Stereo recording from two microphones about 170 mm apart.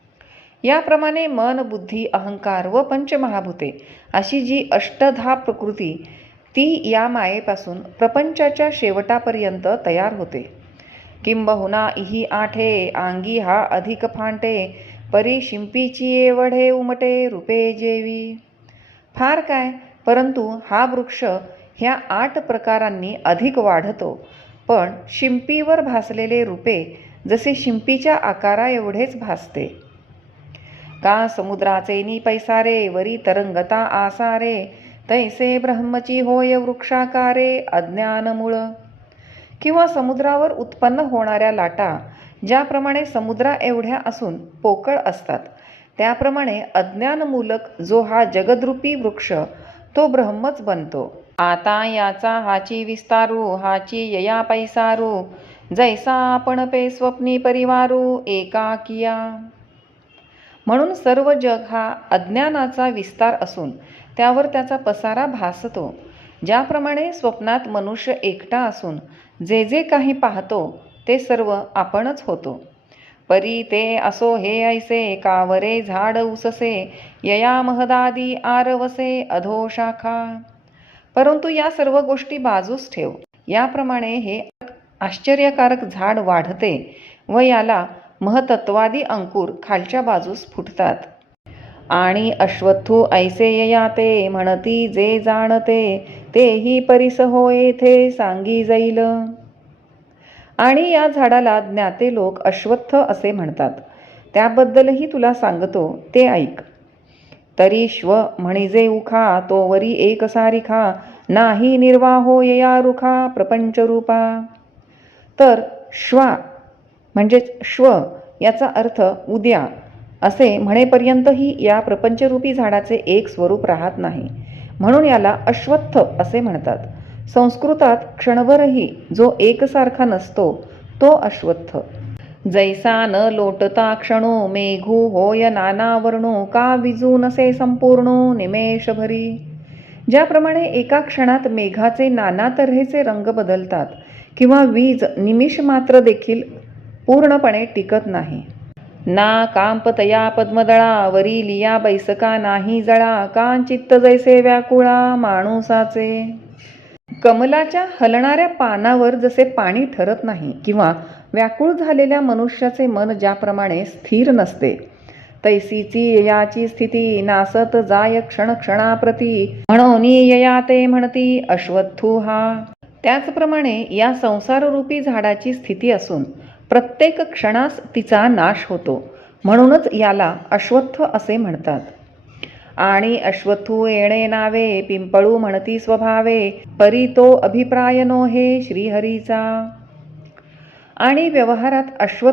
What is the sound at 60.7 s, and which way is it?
A woman's voice, 5° right (ahead or behind).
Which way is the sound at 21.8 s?
15° right (ahead or behind).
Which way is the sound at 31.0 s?
15° right (ahead or behind).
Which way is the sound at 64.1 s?
15° right (ahead or behind).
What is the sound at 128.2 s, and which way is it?
A woman's voice, 15° right (ahead or behind).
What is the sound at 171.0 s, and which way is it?
Speech, 10° right (ahead or behind).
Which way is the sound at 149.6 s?
10° right (ahead or behind).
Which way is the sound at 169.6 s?
10° right (ahead or behind).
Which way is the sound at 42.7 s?
15° right (ahead or behind).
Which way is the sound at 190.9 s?
10° right (ahead or behind).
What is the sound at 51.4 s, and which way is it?
A woman's voice, 5° right (ahead or behind).